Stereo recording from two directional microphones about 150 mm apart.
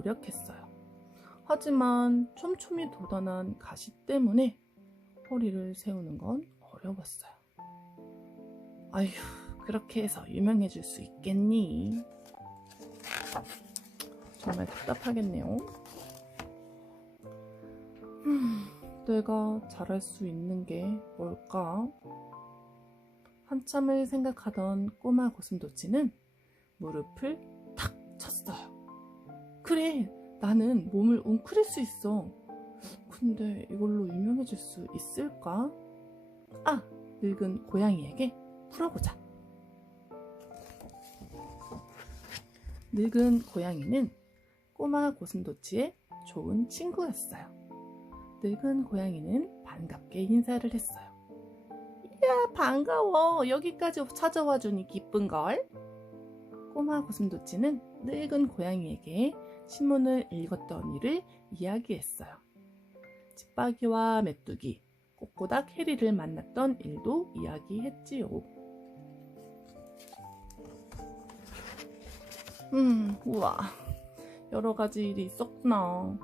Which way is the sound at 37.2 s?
10° right (ahead or behind).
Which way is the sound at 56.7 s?
Centre (ahead or behind).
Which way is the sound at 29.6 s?
10° right (ahead or behind).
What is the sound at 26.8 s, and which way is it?
Speech, 10° right (ahead or behind).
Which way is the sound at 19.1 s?
5° right (ahead or behind).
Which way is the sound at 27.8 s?
10° right (ahead or behind).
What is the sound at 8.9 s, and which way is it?
Speech, 5° right (ahead or behind).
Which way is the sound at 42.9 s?
Centre (ahead or behind).